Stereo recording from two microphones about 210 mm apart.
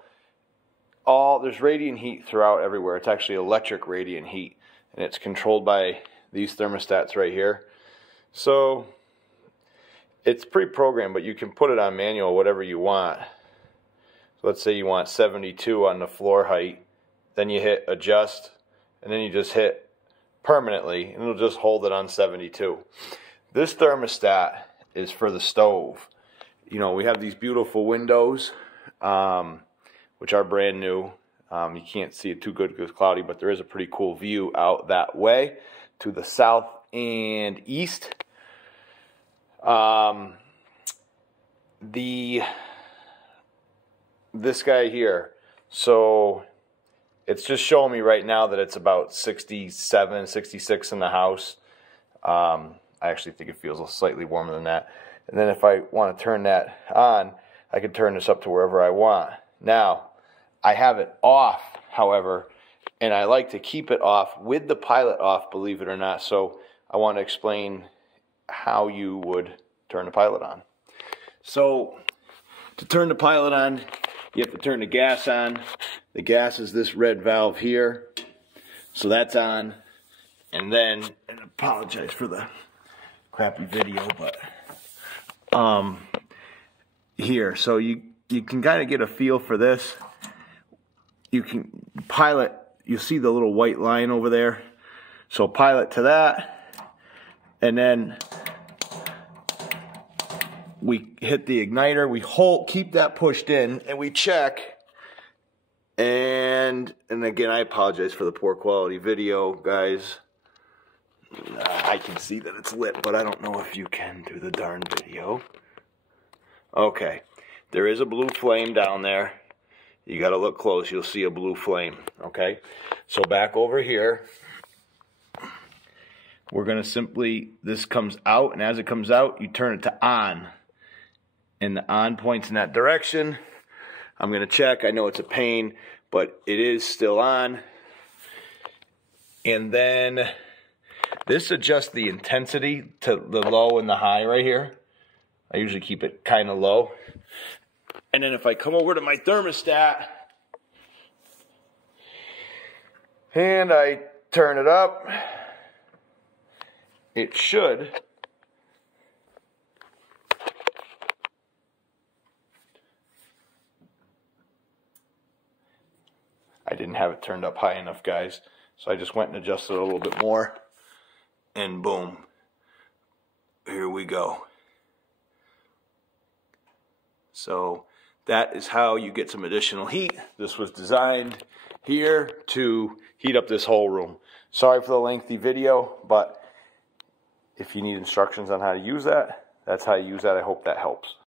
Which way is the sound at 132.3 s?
10° left (ahead or behind).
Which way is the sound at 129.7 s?
Centre (ahead or behind).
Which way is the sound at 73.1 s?
30° right (ahead or behind).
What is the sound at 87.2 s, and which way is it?
Speech, centre (ahead or behind).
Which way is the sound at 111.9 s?
25° left (ahead or behind).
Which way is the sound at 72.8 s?
45° right (ahead or behind).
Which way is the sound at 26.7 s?
15° right (ahead or behind).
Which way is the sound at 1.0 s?
Centre (ahead or behind).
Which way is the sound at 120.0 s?
Centre (ahead or behind).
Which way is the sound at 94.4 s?
5° left (ahead or behind).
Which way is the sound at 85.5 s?
5° right (ahead or behind).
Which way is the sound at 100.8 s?
5° right (ahead or behind).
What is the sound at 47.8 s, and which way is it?
Speech, centre (ahead or behind).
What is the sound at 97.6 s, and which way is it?
Speech, centre (ahead or behind).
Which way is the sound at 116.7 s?
Centre (ahead or behind).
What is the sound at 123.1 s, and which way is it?
Speech, 10° left (ahead or behind).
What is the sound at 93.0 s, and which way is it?
Speech, centre (ahead or behind).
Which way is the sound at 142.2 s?
5° left (ahead or behind).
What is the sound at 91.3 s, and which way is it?
Speech, centre (ahead or behind).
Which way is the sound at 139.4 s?
30° left (ahead or behind).